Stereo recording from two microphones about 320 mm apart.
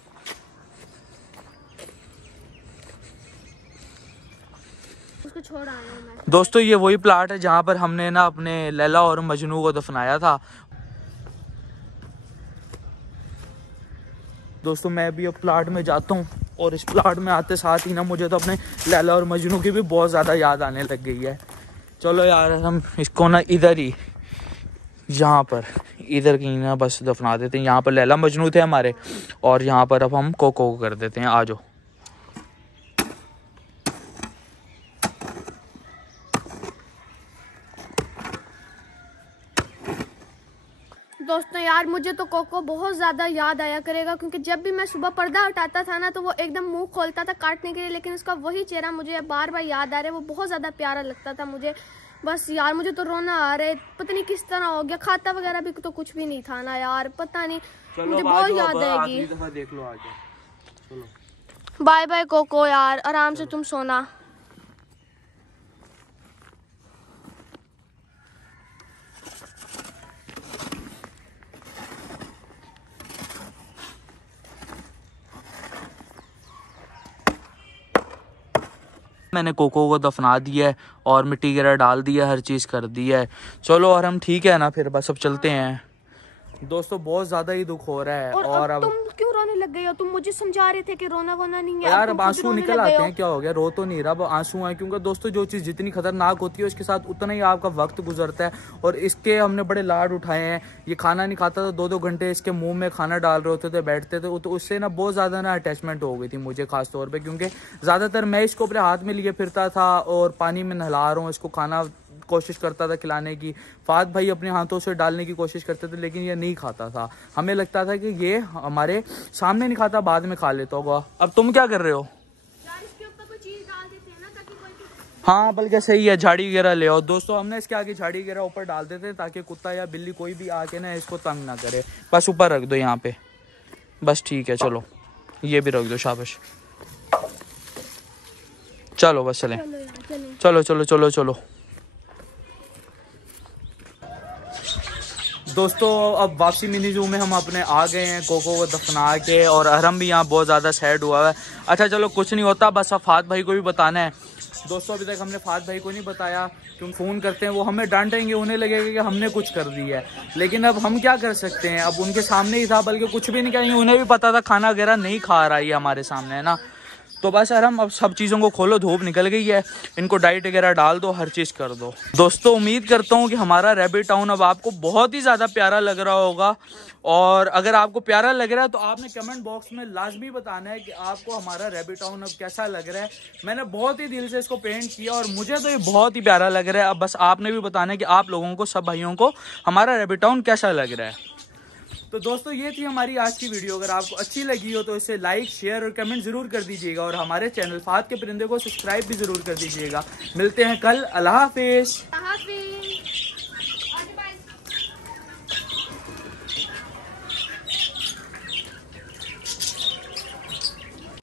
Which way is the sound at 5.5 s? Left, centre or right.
Centre.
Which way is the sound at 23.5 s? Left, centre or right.
Centre.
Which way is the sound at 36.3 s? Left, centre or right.
Centre.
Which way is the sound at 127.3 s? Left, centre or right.
Centre.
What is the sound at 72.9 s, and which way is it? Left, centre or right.
Rub, centre.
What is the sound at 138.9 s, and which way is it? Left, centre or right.
Speech, centre.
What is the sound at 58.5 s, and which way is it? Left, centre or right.
A woman's voice, centre.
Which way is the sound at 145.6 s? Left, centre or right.
Centre.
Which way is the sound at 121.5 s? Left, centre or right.
Centre.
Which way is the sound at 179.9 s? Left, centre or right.
Centre.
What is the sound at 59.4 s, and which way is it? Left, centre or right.
A woman's voice, centre.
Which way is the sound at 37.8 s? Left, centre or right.
Centre.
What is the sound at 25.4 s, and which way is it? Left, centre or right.
Speech, centre.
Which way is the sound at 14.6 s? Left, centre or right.
Centre.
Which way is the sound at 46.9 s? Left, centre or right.
Centre.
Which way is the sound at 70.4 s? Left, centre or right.
Centre.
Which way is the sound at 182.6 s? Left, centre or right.
Centre.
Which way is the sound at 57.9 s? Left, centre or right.
Left.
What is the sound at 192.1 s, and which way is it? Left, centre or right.
Speech, centre.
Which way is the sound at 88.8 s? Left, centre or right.
Left.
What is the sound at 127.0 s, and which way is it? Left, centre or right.
Speech, left.